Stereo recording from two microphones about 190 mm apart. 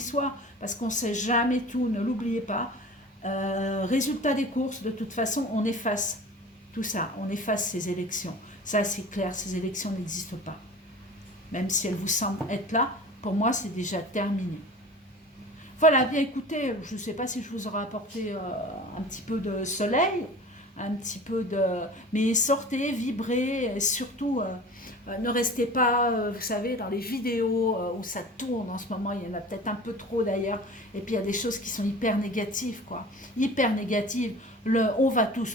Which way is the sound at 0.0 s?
40° left (ahead or behind).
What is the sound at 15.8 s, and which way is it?
Speech, 40° left (ahead or behind).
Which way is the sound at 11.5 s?
40° left (ahead or behind).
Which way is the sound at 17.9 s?
40° left (ahead or behind).